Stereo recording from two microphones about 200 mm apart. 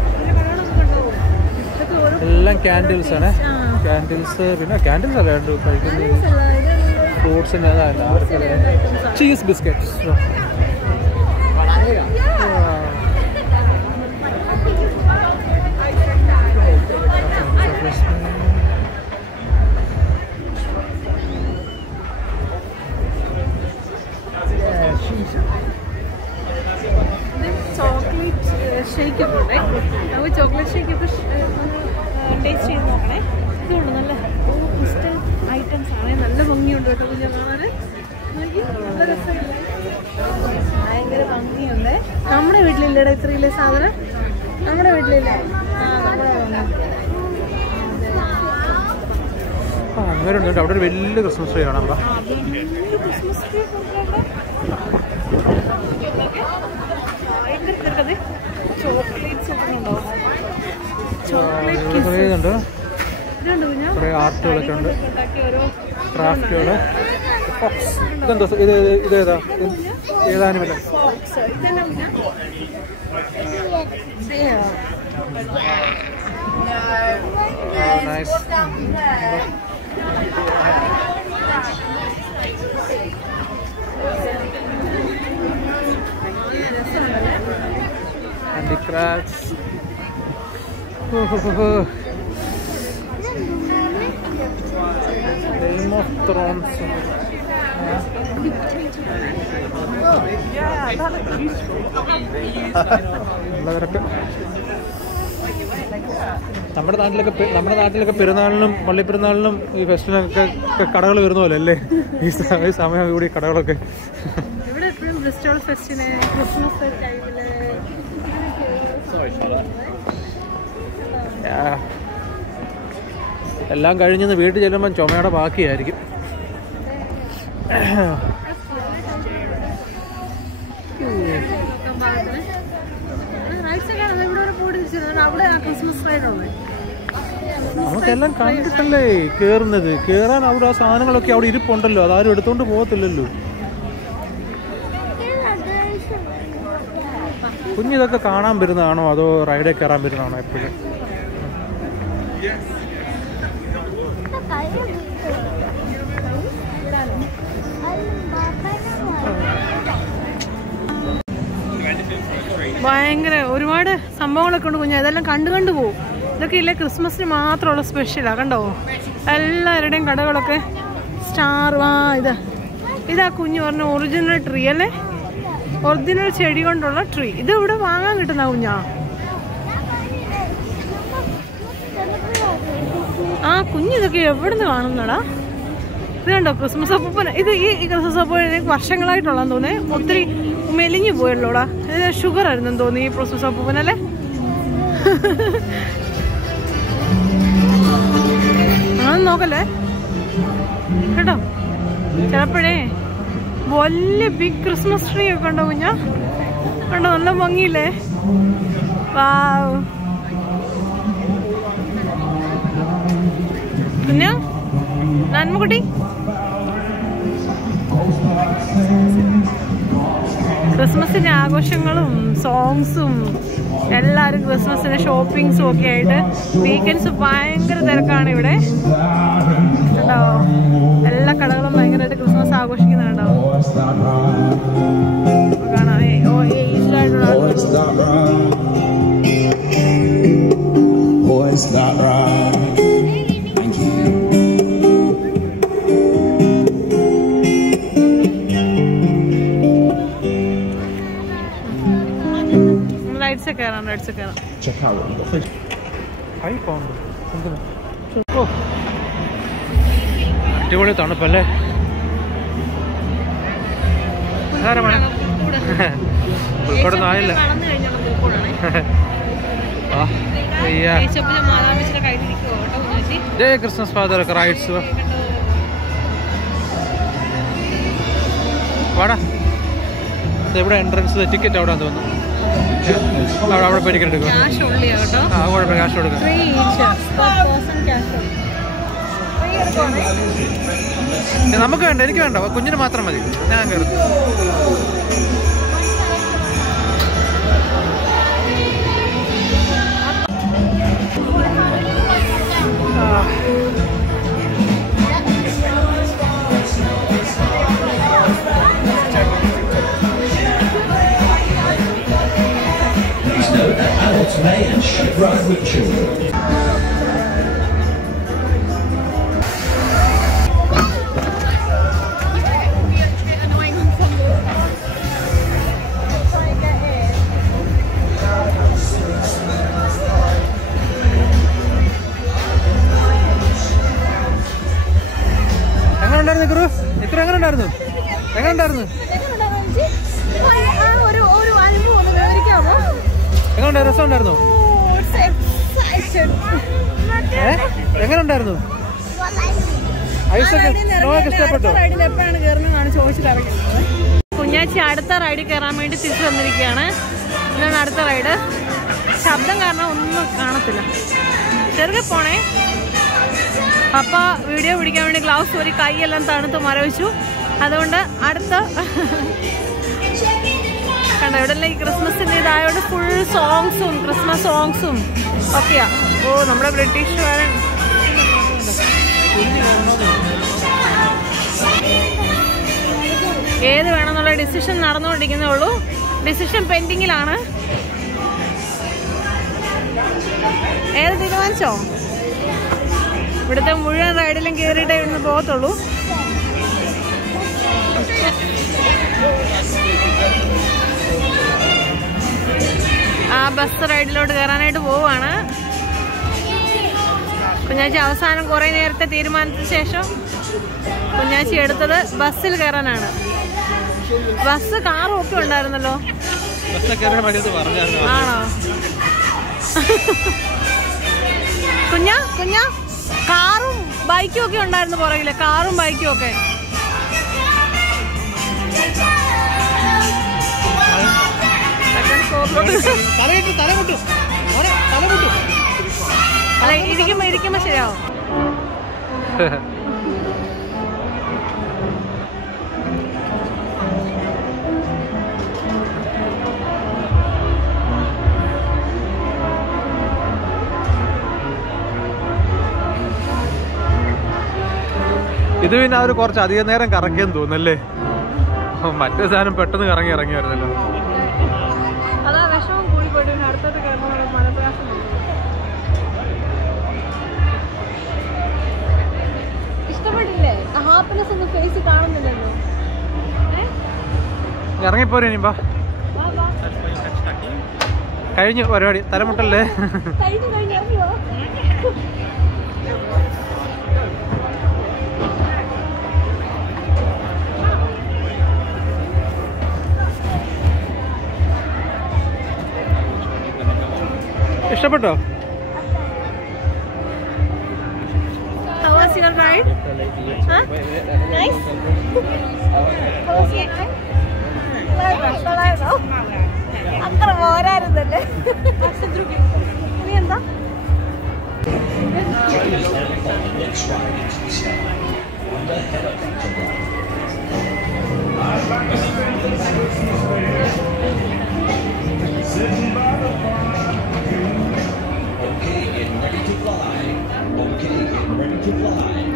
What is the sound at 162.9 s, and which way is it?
Speech, 5° left (ahead or behind).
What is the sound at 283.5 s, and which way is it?
Speech, 20° left (ahead or behind).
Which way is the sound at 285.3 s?
15° left (ahead or behind).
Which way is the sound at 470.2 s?
15° right (ahead or behind).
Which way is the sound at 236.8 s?
25° left (ahead or behind).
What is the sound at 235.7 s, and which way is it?
Music, 10° left (ahead or behind).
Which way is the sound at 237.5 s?
40° left (ahead or behind).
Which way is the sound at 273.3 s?
25° left (ahead or behind).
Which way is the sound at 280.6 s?
25° left (ahead or behind).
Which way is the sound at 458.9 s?
10° left (ahead or behind).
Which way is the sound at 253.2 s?
10° left (ahead or behind).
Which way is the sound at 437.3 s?
15° left (ahead or behind).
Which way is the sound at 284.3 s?
60° left (ahead or behind).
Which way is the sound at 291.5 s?
20° left (ahead or behind).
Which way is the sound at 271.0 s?
55° left (ahead or behind).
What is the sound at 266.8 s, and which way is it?
Speech, 10° left (ahead or behind).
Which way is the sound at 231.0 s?
15° left (ahead or behind).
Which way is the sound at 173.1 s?
10° left (ahead or behind).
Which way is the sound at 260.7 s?
25° left (ahead or behind).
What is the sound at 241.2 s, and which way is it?
Music, 25° left (ahead or behind).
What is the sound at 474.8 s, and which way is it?
Speech, 15° left (ahead or behind).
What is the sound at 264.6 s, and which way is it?
Speech, 15° left (ahead or behind).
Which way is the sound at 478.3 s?
15° left (ahead or behind).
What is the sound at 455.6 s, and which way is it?
Speech, 10° left (ahead or behind).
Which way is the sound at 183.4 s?
Centre (ahead or behind).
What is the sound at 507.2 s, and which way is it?
Music, 5° left (ahead or behind).